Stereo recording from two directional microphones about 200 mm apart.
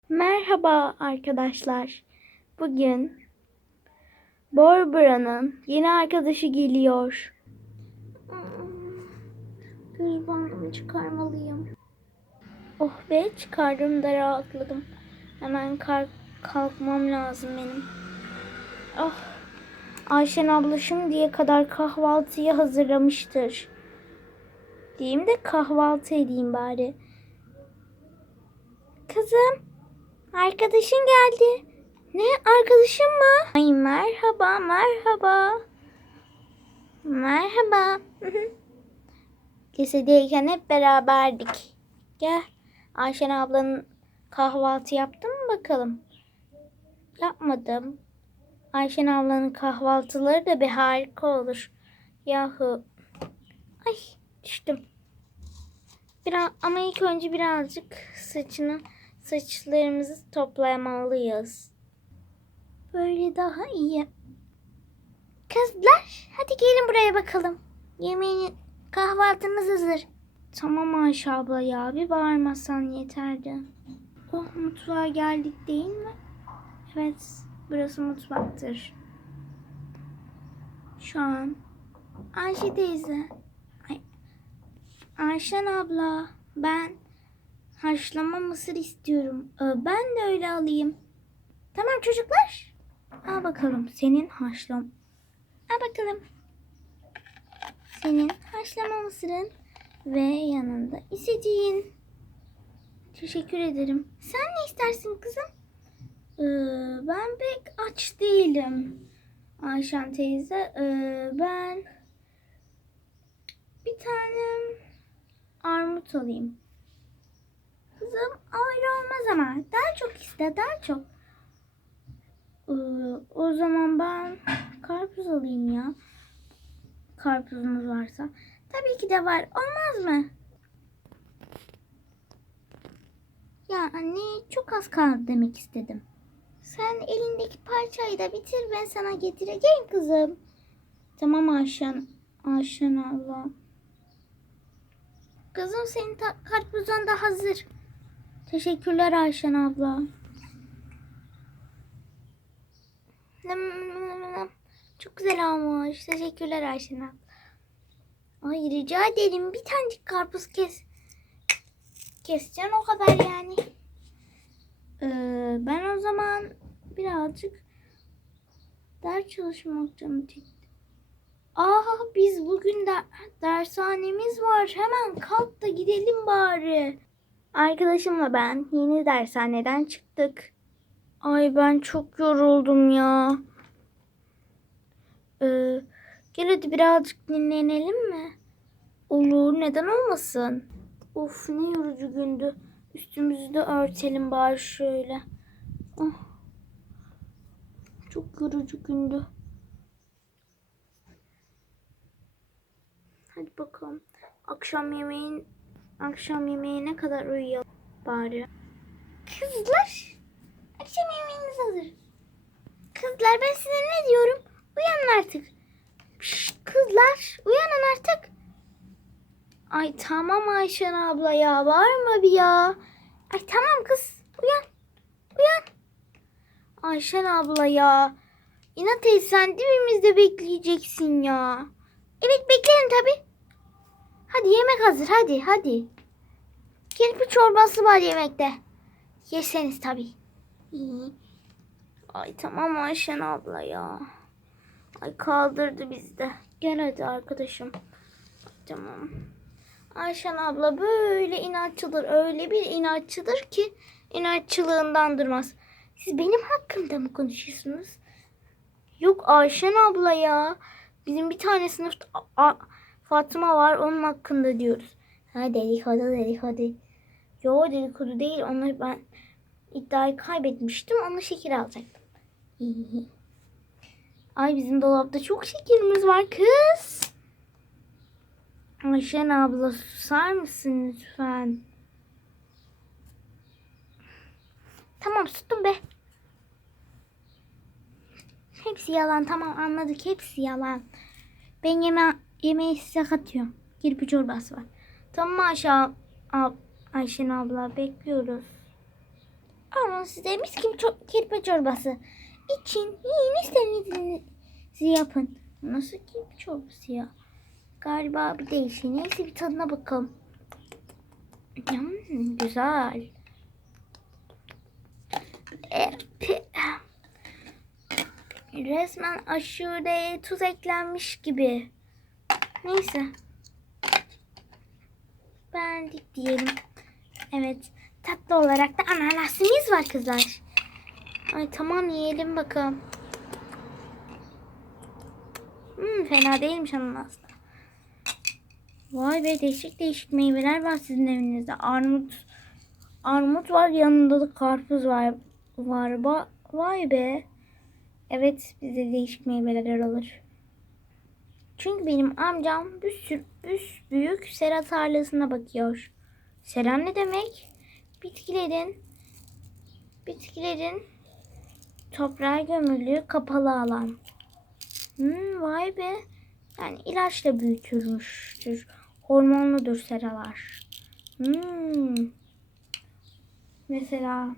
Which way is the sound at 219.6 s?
Centre (ahead or behind).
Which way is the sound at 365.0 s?
Centre (ahead or behind).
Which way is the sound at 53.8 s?
5° left (ahead or behind).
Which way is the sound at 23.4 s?
5° left (ahead or behind).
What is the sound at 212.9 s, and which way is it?
A child's voice, 5° left (ahead or behind).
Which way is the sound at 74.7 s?
5° left (ahead or behind).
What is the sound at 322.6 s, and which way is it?
Speech, 5° right (ahead or behind).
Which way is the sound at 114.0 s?
5° left (ahead or behind).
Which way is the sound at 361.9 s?
5° right (ahead or behind).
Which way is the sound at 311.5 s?
Centre (ahead or behind).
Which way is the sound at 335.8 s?
5° left (ahead or behind).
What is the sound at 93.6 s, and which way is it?
A child's voice, 5° right (ahead or behind).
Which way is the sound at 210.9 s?
Centre (ahead or behind).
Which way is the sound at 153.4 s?
Centre (ahead or behind).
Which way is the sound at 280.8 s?
5° right (ahead or behind).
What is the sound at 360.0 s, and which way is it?
A woman's voice, 5° right (ahead or behind).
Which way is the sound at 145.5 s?
5° left (ahead or behind).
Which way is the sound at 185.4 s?
Centre (ahead or behind).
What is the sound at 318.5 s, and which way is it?
Speech, centre (ahead or behind).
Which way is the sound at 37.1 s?
5° left (ahead or behind).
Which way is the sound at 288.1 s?
5° right (ahead or behind).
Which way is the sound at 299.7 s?
Centre (ahead or behind).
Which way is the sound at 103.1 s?
Centre (ahead or behind).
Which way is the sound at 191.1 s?
10° right (ahead or behind).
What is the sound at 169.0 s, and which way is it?
A child's voice, centre (ahead or behind).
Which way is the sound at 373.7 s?
5° left (ahead or behind).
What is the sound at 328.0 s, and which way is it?
Speech, 10° left (ahead or behind).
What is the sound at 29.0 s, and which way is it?
Speech, centre (ahead or behind).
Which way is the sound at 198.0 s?
20° right (ahead or behind).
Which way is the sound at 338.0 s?
20° right (ahead or behind).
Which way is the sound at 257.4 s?
10° right (ahead or behind).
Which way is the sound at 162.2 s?
5° left (ahead or behind).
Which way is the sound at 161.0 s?
35° right (ahead or behind).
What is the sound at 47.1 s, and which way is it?
Speech, 5° left (ahead or behind).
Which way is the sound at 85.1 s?
5° left (ahead or behind).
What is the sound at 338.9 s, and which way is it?
A woman's voice, 5° left (ahead or behind).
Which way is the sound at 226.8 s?
10° left (ahead or behind).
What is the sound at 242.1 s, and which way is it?
A child's voice, 10° right (ahead or behind).